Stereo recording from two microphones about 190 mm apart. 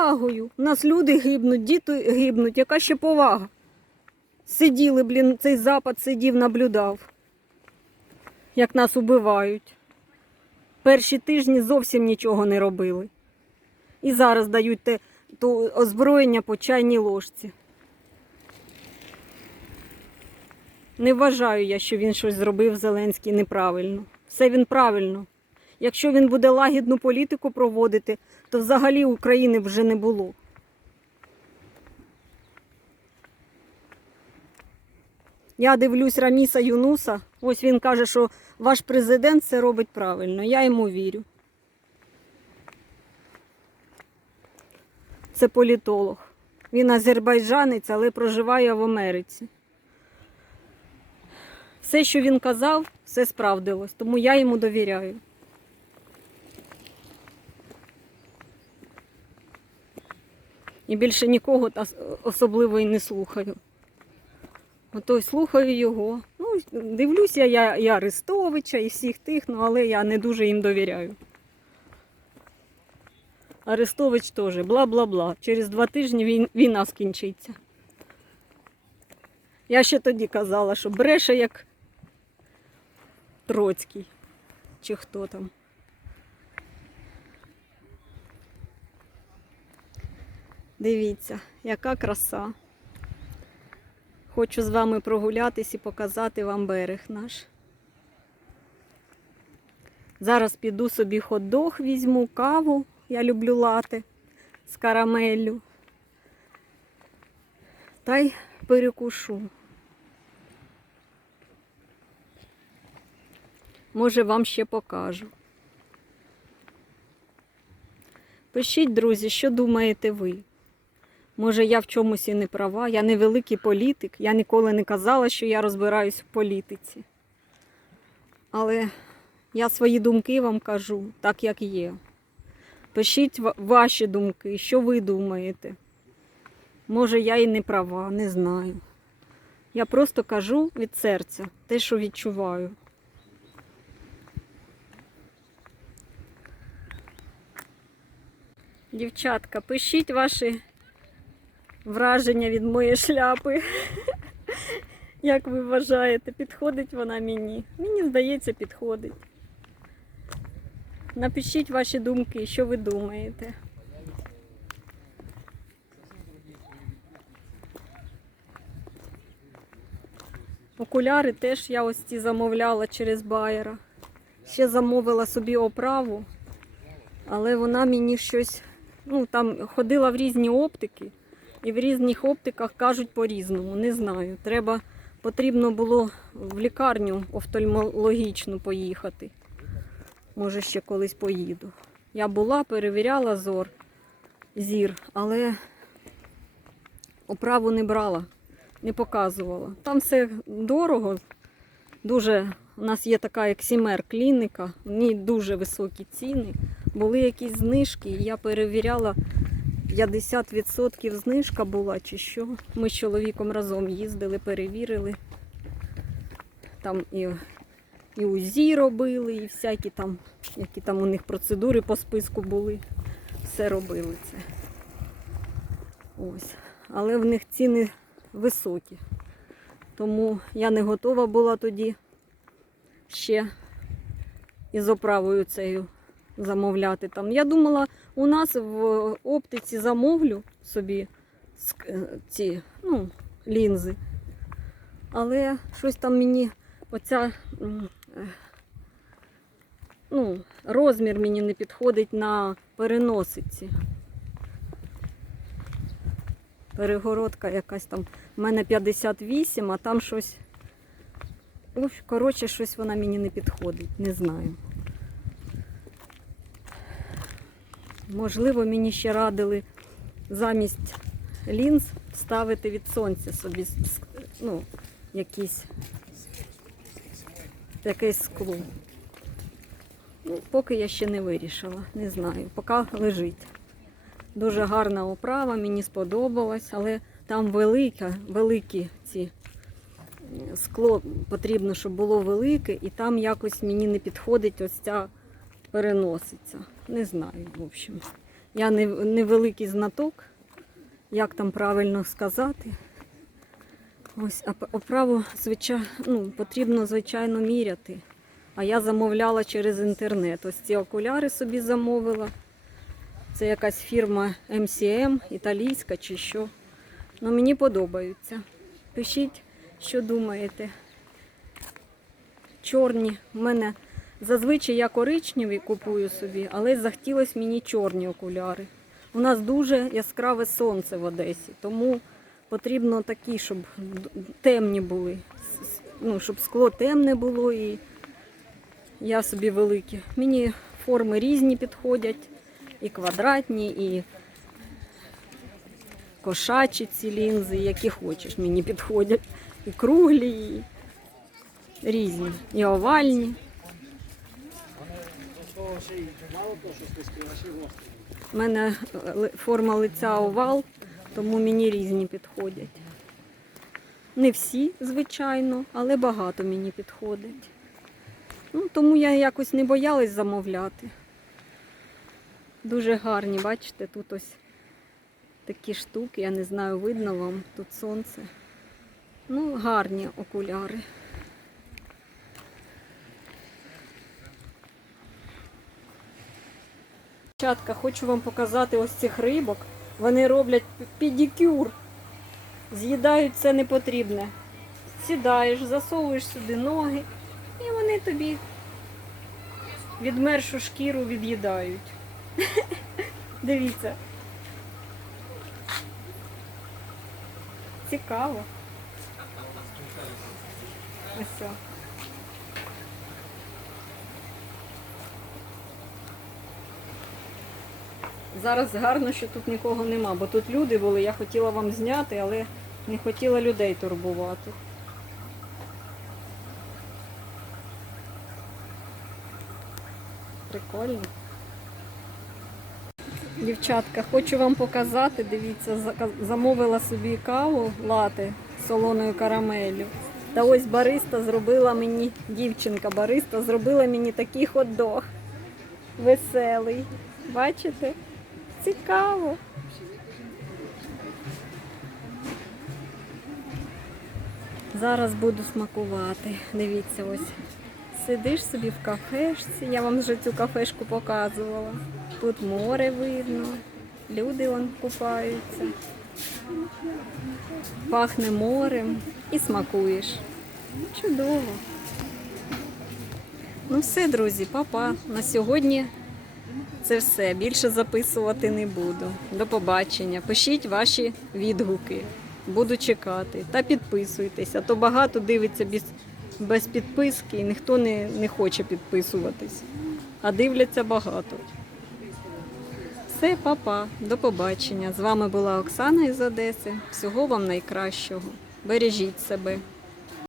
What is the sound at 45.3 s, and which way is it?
Speech, 15° right (ahead or behind).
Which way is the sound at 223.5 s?
Centre (ahead or behind).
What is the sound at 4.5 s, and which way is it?
Speech, 20° right (ahead or behind).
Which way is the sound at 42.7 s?
5° left (ahead or behind).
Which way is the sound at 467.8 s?
10° right (ahead or behind).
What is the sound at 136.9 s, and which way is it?
Speech, 10° right (ahead or behind).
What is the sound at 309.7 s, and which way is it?
Speech, 5° right (ahead or behind).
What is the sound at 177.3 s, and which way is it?
Speech, 15° right (ahead or behind).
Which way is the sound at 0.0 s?
20° right (ahead or behind).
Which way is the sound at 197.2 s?
15° right (ahead or behind).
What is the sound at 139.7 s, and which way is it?
Speech, 10° right (ahead or behind).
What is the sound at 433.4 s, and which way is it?
Speech, 10° right (ahead or behind).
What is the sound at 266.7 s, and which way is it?
Walk, 5° right (ahead or behind).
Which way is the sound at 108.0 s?
10° right (ahead or behind).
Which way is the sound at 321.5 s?
10° right (ahead or behind).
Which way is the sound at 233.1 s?
Centre (ahead or behind).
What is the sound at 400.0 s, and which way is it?
Speech, centre (ahead or behind).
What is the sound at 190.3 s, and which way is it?
Speech, 15° right (ahead or behind).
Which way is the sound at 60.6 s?
10° right (ahead or behind).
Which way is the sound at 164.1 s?
5° right (ahead or behind).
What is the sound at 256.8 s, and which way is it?
Speech, 10° right (ahead or behind).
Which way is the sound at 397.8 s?
5° right (ahead or behind).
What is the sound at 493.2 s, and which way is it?
Speech, 5° left (ahead or behind).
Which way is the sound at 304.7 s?
Centre (ahead or behind).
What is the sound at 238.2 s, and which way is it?
Speech, 5° right (ahead or behind).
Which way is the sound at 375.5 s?
Centre (ahead or behind).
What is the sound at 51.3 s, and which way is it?
Speech, 10° right (ahead or behind).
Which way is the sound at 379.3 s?
Centre (ahead or behind).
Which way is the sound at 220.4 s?
Centre (ahead or behind).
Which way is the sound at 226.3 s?
10° right (ahead or behind).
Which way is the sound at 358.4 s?
Centre (ahead or behind).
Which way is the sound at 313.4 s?
Centre (ahead or behind).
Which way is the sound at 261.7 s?
5° right (ahead or behind).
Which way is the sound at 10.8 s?
10° right (ahead or behind).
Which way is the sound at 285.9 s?
5° right (ahead or behind).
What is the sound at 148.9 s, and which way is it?
Speech, 5° right (ahead or behind).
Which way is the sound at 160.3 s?
5° right (ahead or behind).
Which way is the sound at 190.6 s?
15° right (ahead or behind).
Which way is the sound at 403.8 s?
5° right (ahead or behind).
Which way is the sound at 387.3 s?
Centre (ahead or behind).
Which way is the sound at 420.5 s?
Centre (ahead or behind).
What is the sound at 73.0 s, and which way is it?
Speech, 5° right (ahead or behind).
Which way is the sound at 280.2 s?
5° right (ahead or behind).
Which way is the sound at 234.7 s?
5° right (ahead or behind).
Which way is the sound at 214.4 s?
5° right (ahead or behind).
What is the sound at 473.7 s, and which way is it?
Speech, centre (ahead or behind).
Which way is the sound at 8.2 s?
5° right (ahead or behind).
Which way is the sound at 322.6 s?
5° right (ahead or behind).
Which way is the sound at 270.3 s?
10° right (ahead or behind).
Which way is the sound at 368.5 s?
5° right (ahead or behind).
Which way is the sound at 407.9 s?
5° right (ahead or behind).